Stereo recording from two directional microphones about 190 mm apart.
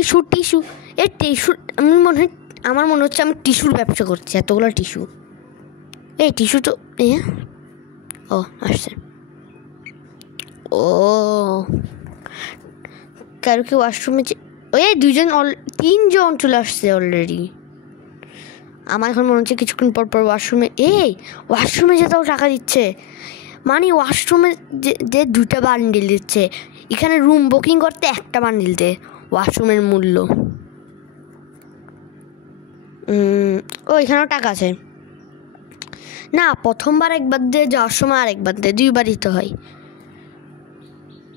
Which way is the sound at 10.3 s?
65° left (ahead or behind).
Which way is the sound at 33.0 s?
35° left (ahead or behind).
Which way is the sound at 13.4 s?
40° left (ahead or behind).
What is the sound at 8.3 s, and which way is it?
A woman's voice, 60° left (ahead or behind).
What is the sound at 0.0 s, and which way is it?
A woman's voice, 45° left (ahead or behind).